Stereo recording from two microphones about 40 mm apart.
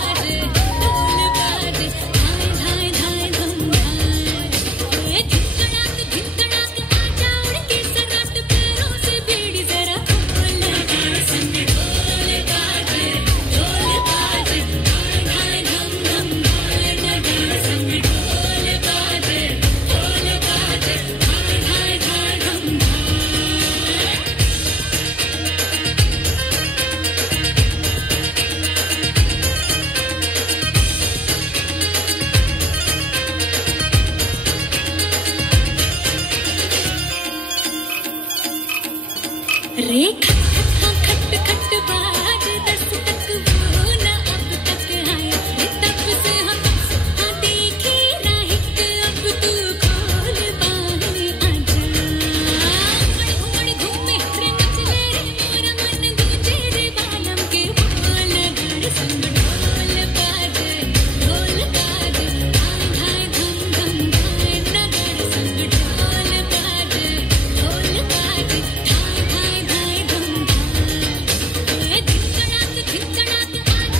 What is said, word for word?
रे खट खट खट बाज दस तक वो ना अब तक आया रे तब से हम हाँ देखे राहित अब तू खोल बाहें आजा घोड़ी घोड़ी घूमे रे मचले रे मोरा मन गूंजे रे बालम के बोल गाड़ संग ढोल बाजे ढोल बाजे धाय धाय धम धम धाय ना गाड़ संग ढोल बाजे ढोल बाजे धाय धाय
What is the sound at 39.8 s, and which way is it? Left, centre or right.
Music, right.